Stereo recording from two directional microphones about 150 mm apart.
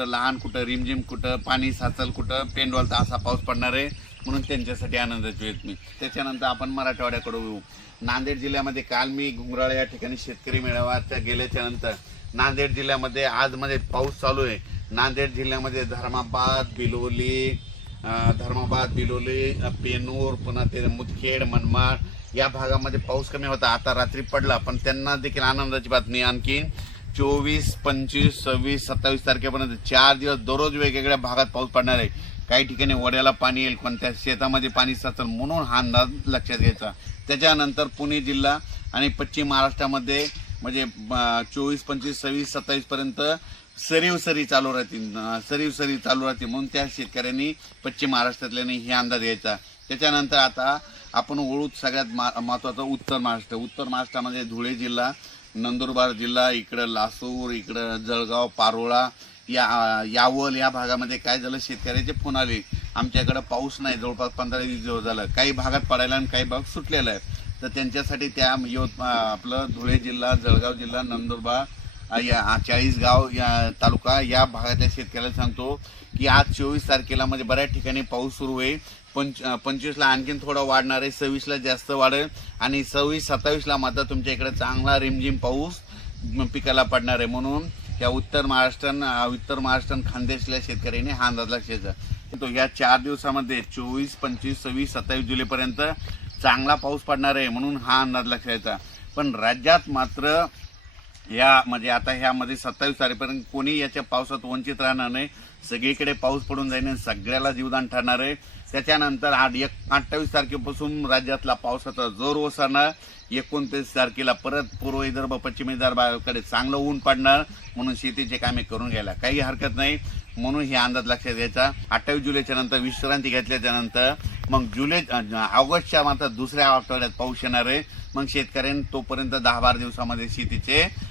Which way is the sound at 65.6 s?
10° left (ahead or behind).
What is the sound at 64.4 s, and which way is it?
Speech, 45° left (ahead or behind).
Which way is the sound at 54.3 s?
45° left (ahead or behind).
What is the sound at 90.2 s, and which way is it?
Speech, 40° left (ahead or behind).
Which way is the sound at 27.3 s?
35° left (ahead or behind).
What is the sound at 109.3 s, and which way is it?
A man's voice, 15° left (ahead or behind).